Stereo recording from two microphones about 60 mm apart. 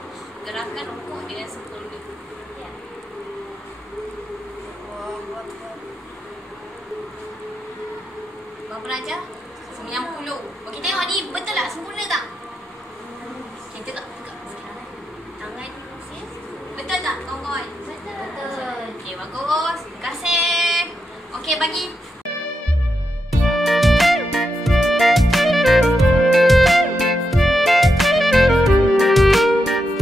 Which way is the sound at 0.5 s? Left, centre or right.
Centre.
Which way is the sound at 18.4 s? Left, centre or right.
Centre.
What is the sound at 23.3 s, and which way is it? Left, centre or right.
Music, centre.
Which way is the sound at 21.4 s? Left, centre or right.
Centre.